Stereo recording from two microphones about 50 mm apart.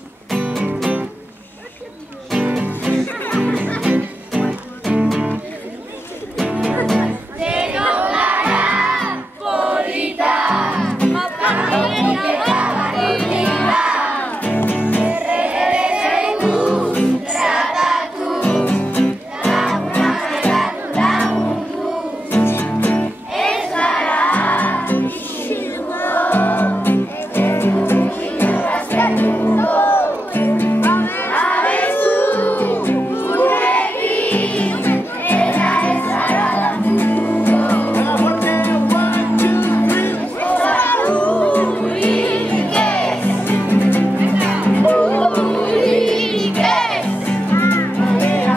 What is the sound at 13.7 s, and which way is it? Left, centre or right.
Music, right.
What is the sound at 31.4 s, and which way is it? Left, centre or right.
Crowd, left.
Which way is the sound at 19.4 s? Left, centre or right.
Centre.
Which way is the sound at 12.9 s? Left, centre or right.
Centre.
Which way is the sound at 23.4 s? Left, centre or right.
Centre.